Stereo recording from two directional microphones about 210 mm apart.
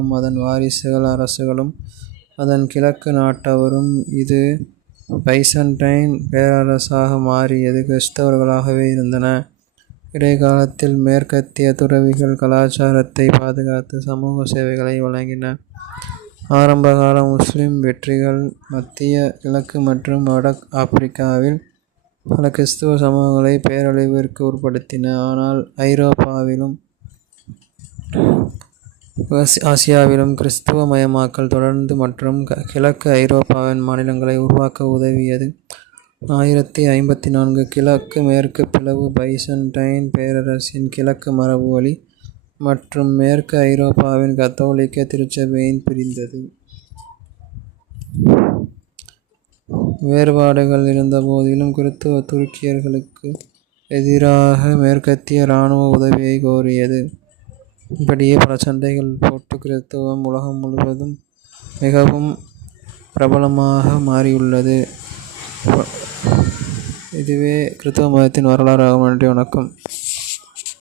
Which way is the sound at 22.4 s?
45° right (ahead or behind).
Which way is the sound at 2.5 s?
50° right (ahead or behind).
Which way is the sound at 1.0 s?
50° right (ahead or behind).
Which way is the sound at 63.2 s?
50° right (ahead or behind).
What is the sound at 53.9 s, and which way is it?
Speech, 55° right (ahead or behind).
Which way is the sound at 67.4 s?
45° right (ahead or behind).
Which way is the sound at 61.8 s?
50° right (ahead or behind).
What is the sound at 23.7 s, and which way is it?
Speech, 50° right (ahead or behind).